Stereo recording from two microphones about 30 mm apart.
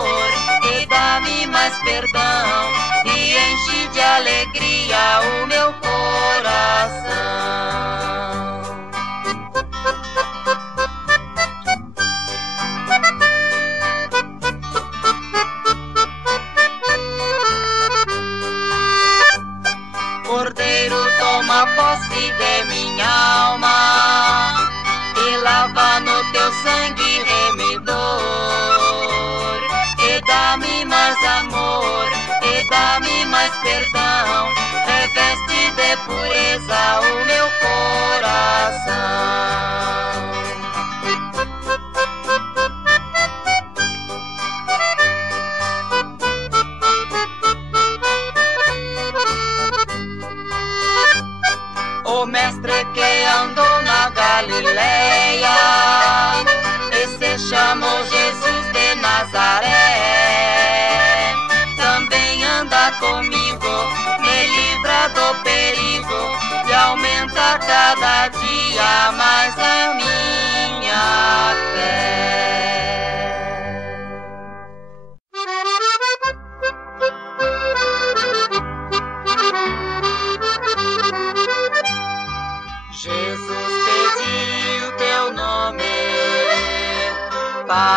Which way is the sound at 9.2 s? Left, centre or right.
Centre.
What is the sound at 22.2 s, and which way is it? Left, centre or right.
Music, centre.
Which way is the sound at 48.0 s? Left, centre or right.
Centre.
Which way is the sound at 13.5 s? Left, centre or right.
Centre.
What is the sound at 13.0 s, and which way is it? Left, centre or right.
Music, centre.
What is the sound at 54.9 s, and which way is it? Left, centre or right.
Music, centre.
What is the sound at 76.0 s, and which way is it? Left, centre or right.
Music, left.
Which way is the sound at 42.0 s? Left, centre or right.
Centre.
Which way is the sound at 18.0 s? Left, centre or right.
Centre.